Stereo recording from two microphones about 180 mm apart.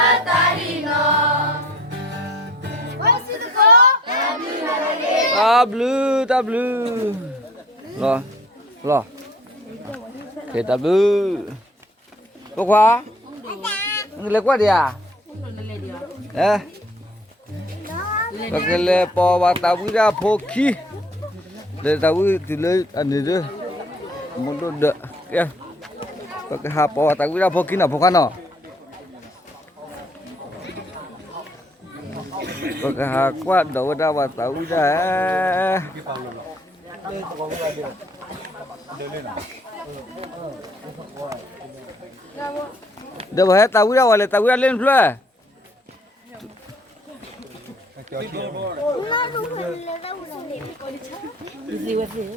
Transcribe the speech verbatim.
Ta blue, ta blue. Rồi, rồi. Để ta blue. Có khóa? Lấy quá đi à? Eh. Pakai le pawa tabu ra phoki. Le tabu thì lấy anh đi. Một đôi đỡ. Ya. Pakai ha pawa tabu ra phoki na phokan no. Pakai ha kuat dah dah wa tahu dah. Dah bahaya tahu dah wala tahu dah len pula.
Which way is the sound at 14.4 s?
5° left (ahead or behind).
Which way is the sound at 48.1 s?
65° right (ahead or behind).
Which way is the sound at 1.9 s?
75° right (ahead or behind).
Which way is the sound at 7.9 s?
5° right (ahead or behind).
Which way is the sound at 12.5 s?
10° left (ahead or behind).